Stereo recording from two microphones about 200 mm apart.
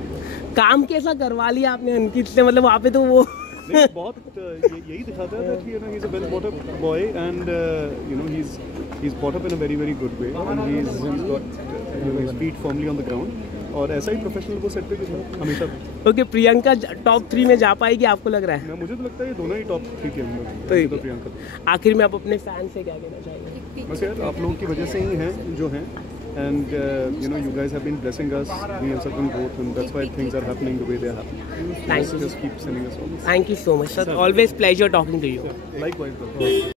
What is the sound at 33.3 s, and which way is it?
Speech, 50° left (ahead or behind).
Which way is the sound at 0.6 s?
55° left (ahead or behind).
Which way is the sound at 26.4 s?
Centre (ahead or behind).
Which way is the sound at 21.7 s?
50° left (ahead or behind).